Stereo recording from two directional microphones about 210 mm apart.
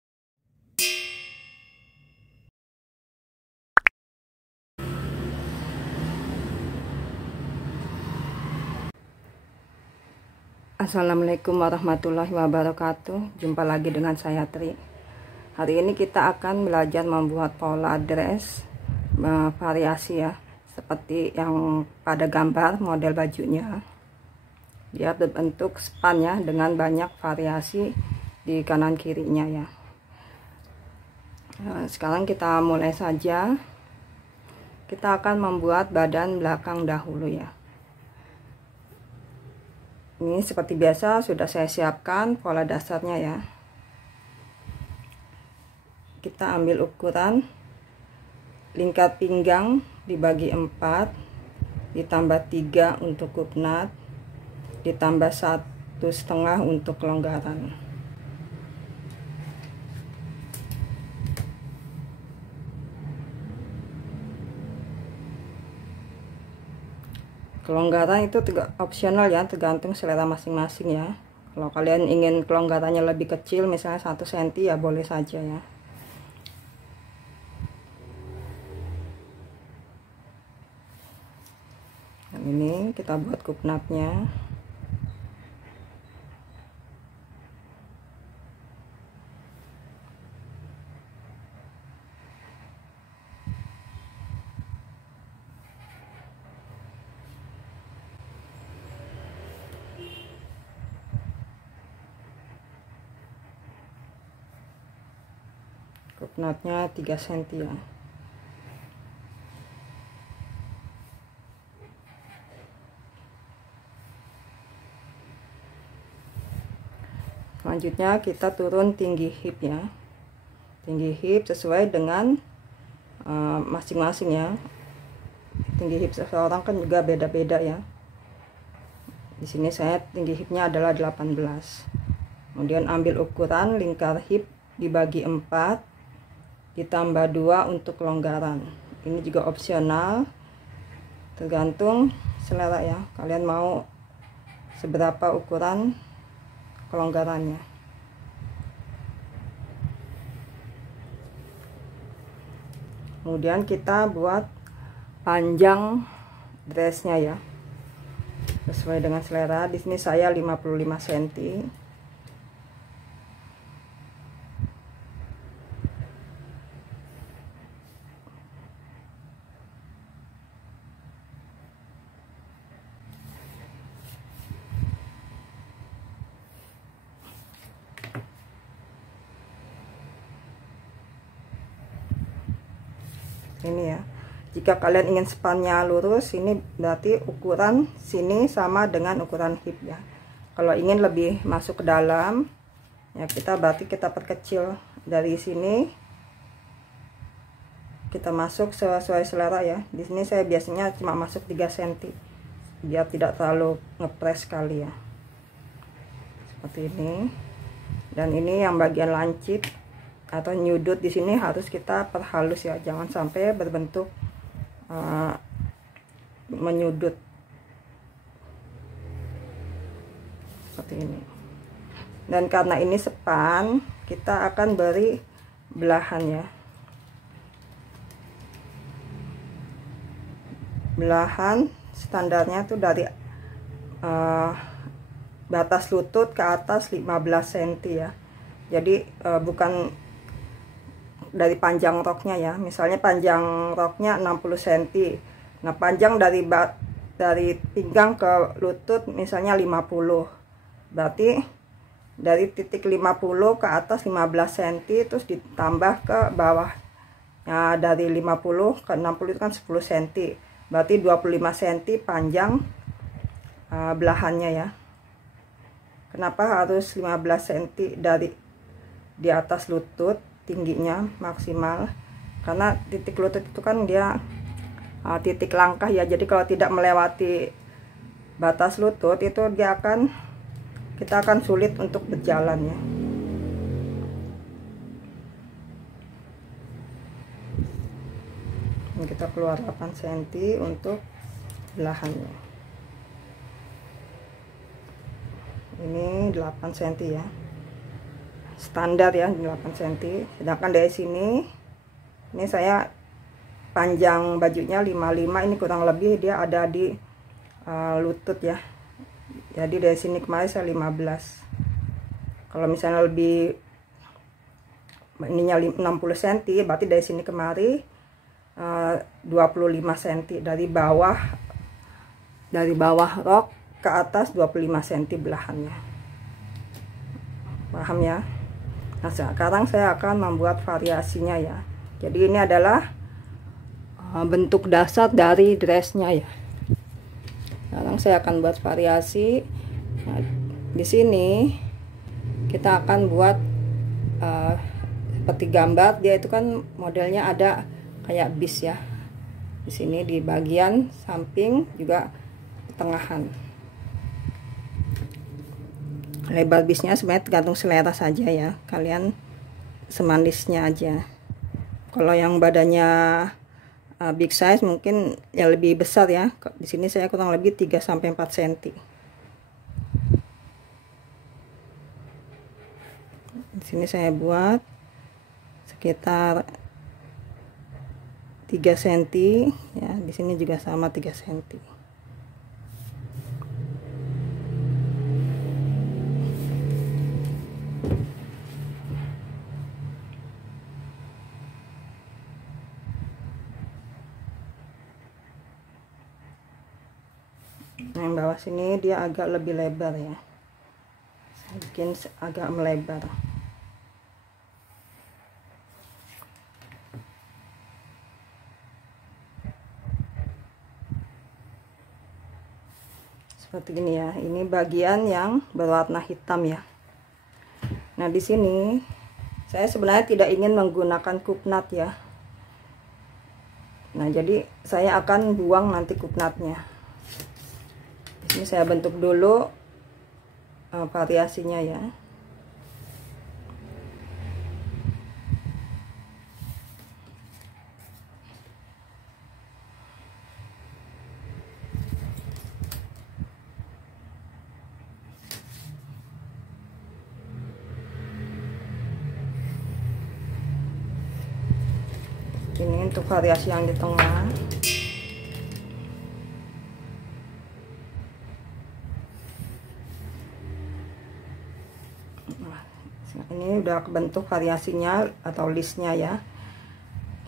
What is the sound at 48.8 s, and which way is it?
Speech, 35° right (ahead or behind).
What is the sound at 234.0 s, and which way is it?
Speech, 15° right (ahead or behind).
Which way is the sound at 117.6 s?
20° right (ahead or behind).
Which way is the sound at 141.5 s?
20° right (ahead or behind).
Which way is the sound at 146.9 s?
20° right (ahead or behind).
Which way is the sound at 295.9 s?
15° right (ahead or behind).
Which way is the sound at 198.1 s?
10° right (ahead or behind).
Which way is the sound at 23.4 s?
10° right (ahead or behind).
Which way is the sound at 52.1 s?
30° right (ahead or behind).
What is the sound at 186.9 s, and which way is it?
Speech, 15° right (ahead or behind).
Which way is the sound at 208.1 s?
10° right (ahead or behind).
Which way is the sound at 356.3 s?
50° right (ahead or behind).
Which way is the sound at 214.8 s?
10° right (ahead or behind).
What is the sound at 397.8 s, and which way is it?
Speech, 10° right (ahead or behind).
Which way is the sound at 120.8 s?
20° right (ahead or behind).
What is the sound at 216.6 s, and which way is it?
Speech, 10° right (ahead or behind).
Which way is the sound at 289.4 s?
15° right (ahead or behind).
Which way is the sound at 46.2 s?
35° right (ahead or behind).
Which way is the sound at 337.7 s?
25° right (ahead or behind).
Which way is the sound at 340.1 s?
30° right (ahead or behind).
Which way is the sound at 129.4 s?
15° right (ahead or behind).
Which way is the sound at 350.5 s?
35° right (ahead or behind).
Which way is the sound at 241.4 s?
10° right (ahead or behind).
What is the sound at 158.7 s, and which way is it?
Speech, 15° right (ahead or behind).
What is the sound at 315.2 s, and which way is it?
Speech, 10° right (ahead or behind).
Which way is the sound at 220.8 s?
10° right (ahead or behind).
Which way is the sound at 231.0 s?
15° right (ahead or behind).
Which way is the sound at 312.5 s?
10° right (ahead or behind).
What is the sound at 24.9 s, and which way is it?
Speech, 5° right (ahead or behind).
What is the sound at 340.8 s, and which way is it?
Speech, 30° right (ahead or behind).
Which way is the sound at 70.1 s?
25° right (ahead or behind).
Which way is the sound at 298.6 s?
Centre (ahead or behind).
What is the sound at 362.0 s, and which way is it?
Speech, 50° right (ahead or behind).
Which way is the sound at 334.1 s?
Centre (ahead or behind).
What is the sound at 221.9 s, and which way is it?
Speech, 10° right (ahead or behind).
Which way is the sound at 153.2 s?
15° right (ahead or behind).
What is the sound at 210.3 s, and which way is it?
Speech, 10° right (ahead or behind).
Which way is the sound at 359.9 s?
50° right (ahead or behind).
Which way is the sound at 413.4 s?
15° right (ahead or behind).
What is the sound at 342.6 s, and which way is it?
Speech, 30° right (ahead or behind).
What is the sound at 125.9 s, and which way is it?
Speech, 15° right (ahead or behind).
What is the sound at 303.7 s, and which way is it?
Speech, 15° right (ahead or behind).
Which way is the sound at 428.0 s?
20° right (ahead or behind).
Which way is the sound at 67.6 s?
25° right (ahead or behind).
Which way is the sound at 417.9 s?
15° right (ahead or behind).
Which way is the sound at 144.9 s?
20° right (ahead or behind).